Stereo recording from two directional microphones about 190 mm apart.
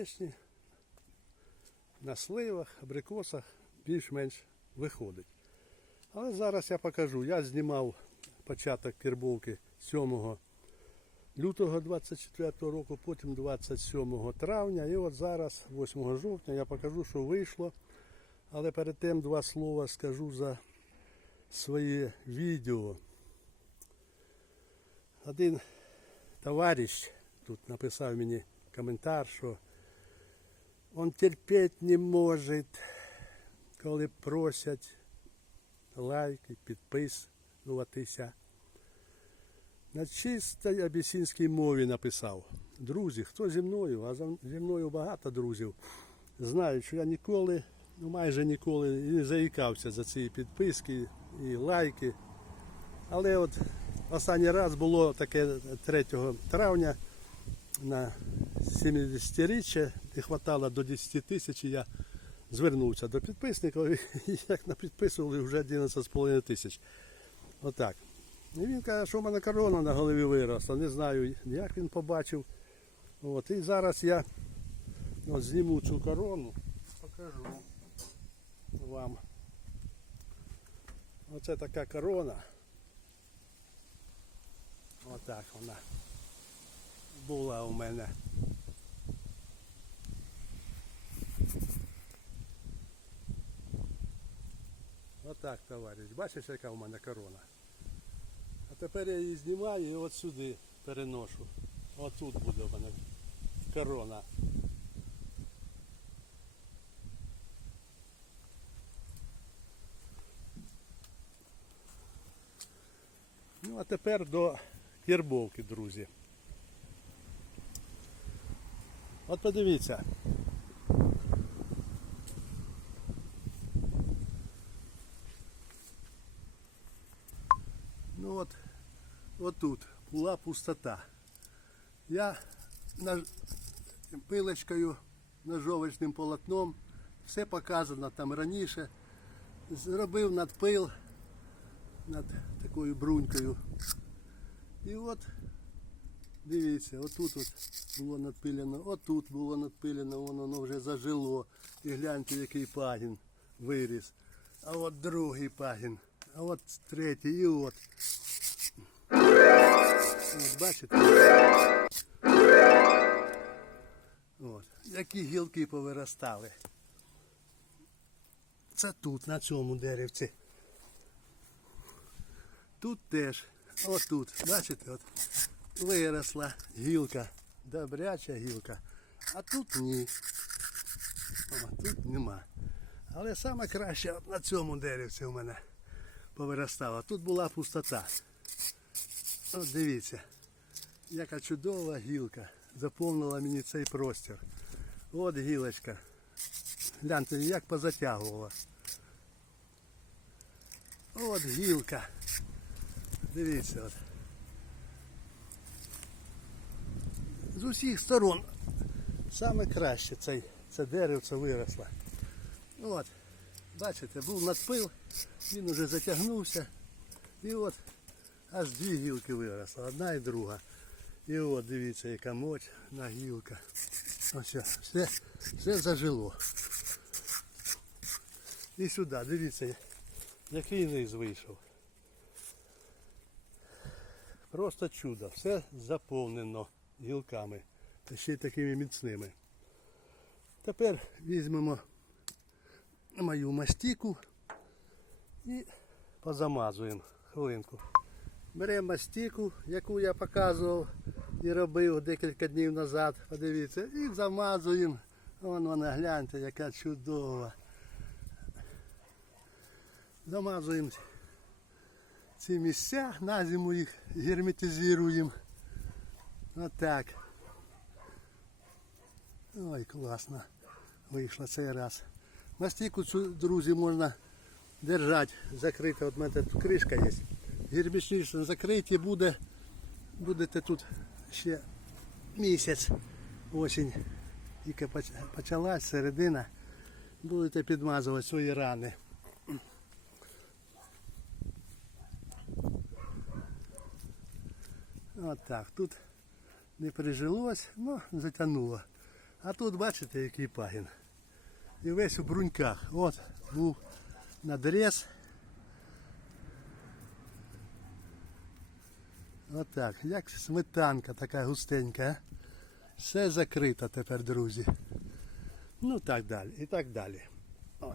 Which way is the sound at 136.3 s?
10° left (ahead or behind).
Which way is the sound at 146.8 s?
10° left (ahead or behind).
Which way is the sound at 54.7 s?
30° left (ahead or behind).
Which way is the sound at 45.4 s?
15° left (ahead or behind).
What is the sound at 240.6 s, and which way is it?
Speech, 15° left (ahead or behind).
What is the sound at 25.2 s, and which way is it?
Speech, 5° left (ahead or behind).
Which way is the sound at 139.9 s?
10° left (ahead or behind).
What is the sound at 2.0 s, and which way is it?
A man's voice, 5° left (ahead or behind).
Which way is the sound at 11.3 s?
5° left (ahead or behind).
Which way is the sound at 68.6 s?
15° left (ahead or behind).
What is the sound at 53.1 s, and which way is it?
Speech, 15° left (ahead or behind).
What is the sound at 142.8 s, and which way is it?
Speech, 10° left (ahead or behind).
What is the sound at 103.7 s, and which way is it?
Speech, 30° right (ahead or behind).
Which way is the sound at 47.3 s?
20° left (ahead or behind).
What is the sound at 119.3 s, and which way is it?
Speech, 25° left (ahead or behind).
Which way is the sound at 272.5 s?
15° left (ahead or behind).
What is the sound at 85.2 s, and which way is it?
Speech, 10° left (ahead or behind).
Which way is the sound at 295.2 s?
10° left (ahead or behind).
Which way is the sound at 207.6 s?
10° left (ahead or behind).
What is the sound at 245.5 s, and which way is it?
Speech, 10° left (ahead or behind).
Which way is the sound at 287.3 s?
25° left (ahead or behind).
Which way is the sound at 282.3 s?
Centre (ahead or behind).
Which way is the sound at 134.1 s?
10° left (ahead or behind).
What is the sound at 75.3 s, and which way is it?
Speech, 20° left (ahead or behind).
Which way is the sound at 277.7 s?
25° left (ahead or behind).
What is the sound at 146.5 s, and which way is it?
Speech, 25° left (ahead or behind).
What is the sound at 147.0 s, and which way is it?
Speech, 25° left (ahead or behind).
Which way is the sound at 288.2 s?
35° left (ahead or behind).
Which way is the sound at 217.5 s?
10° left (ahead or behind).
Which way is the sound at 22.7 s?
20° left (ahead or behind).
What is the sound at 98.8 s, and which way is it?
Speech, 20° right (ahead or behind).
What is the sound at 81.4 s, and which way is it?
Speech, 5° left (ahead or behind).